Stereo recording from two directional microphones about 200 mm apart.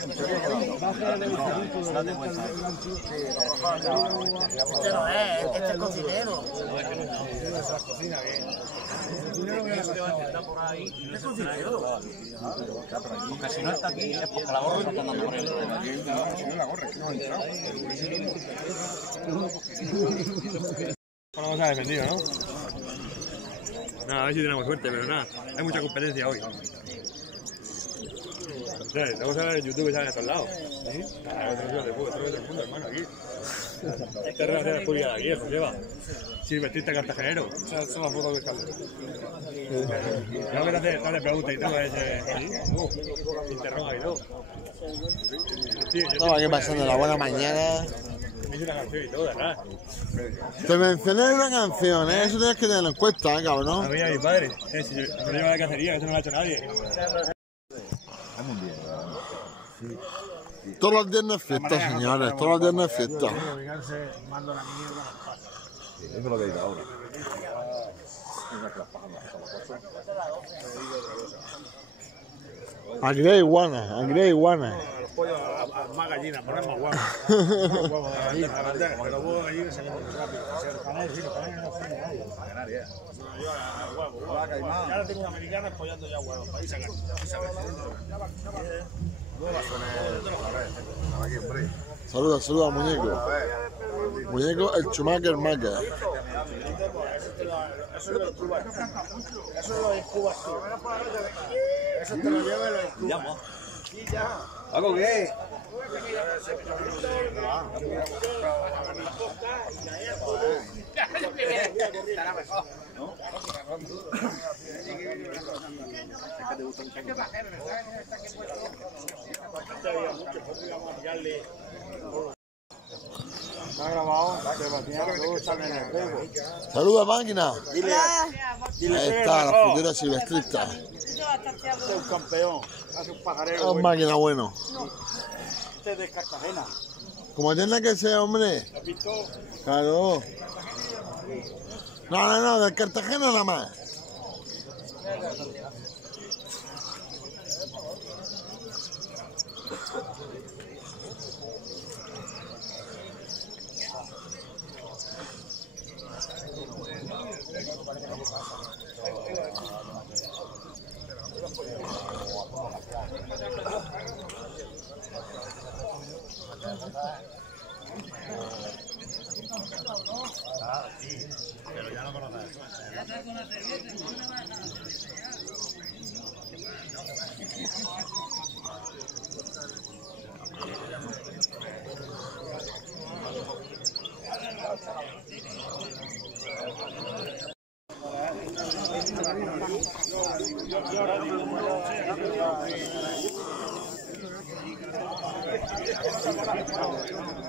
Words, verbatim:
Este no es, este es cocinero. Esa cocina bien. Es cocinero. Porque si no está aquí es porque la gorra está andando por él. Si no la gorra, es que no ha entrado. No se ha defendido, ¿no? Nada, a ver si tenemos suerte, pero nada, hay mucha competencia hoy. Sí, vamos a ver en YouTube que sale a todos lados. ¿Sí? Claro, tenemos de fútbol, tenemos del mundo, hermano, aquí. Esta relación es pública de aquí, pues lleva. Silvestrista Cartagenero. Esa es una foto de Carlos. Tengo que hacer darle preguntas y todo a ese. Interroga y todo. Estamos aquí pasando la buena mañana. Es una canción y todo, ¿verdad? Te mencioné una canción, ¿eh? Eso tienes que tenerlo en cuenta, ¿eh, cabrón? A mí y a mi padre. Eh, si yo me llevo a la cacería, eso no lo ha hecho nadie. Es muy bien, sí. Todos los días no es fiesta, señores. Todos los días no es fiesta. Eso es lo que digo ahora. Aquí hay iguanas, aquí hay iguanas. Los pollos, más gallinas, ponemos huevos. Huevos de gallina, la verdad, que los huevos de gallina se comen rápido. Los canales, sí, los canales no son nadie. Los canarias. Yo a huevos, huevos. Y ahora tengo una americana espollando ya huevos. Para ahí sacar. Saluda, saluda, muñeco. Muñeco, el Schumacher Maker. Eso es lo de Cuba. Eso es lo de Cuba. Eso te lo lleva el Cuba. Llamo. Sí, ya. ¿Algo qué? Está grabado, saluda máquina. Dile, ahí está, la futura silvestrista. Es un campeón, hace un pajarero. Es un máquina bueno. Este es de Cartagena. Como tiene que ser, hombre. ¿Has visto? Claro. No, no, no, del Cartagena nada más. Ah, sí, pero ya no conoces.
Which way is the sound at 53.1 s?
5° left (ahead or behind).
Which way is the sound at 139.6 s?
15° left (ahead or behind).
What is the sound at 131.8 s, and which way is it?
Speech, 25° right (ahead or behind).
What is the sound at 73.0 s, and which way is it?
Speech, 5° left (ahead or behind).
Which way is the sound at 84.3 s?
30° right (ahead or behind).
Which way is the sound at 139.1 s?
35° left (ahead or behind).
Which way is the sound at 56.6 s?
55° left (ahead or behind).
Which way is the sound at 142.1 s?
10° left (ahead or behind).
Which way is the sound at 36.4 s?
55° left (ahead or behind).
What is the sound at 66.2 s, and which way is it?
A man's voice, 45° right (ahead or behind).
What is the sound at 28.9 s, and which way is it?
Speech, 45° left (ahead or behind).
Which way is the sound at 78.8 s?
50° right (ahead or behind).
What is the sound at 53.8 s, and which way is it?
A man's voice, 60° left (ahead or behind).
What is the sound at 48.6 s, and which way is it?
Speech, 20° left (ahead or behind).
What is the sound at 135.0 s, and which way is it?
Speech, 25° left (ahead or behind).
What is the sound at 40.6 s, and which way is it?
Speech, 50° left (ahead or behind).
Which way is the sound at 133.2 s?
10° right (ahead or behind).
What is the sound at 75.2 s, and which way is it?
A man's voice, 55° right (ahead or behind).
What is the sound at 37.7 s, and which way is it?
Speech, 35° left (ahead or behind).